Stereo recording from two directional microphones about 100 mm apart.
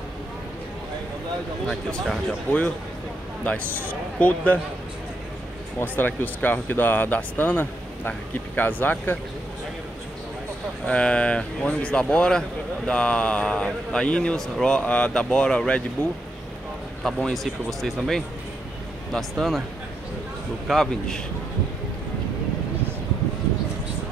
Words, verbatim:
Aqui os carros de apoio da Skoda. Mostrar aqui os carros aqui da, da Astana, da equipe Kazaka. É, ônibus da Bora, da, da Ineos, da Bora Red Bull. Tá bom esse aí para vocês também? Da Astana, do Cavendish.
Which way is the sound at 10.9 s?
10° left (ahead or behind).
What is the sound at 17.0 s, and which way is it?
Speech, centre (ahead or behind).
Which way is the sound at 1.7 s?
5° left (ahead or behind).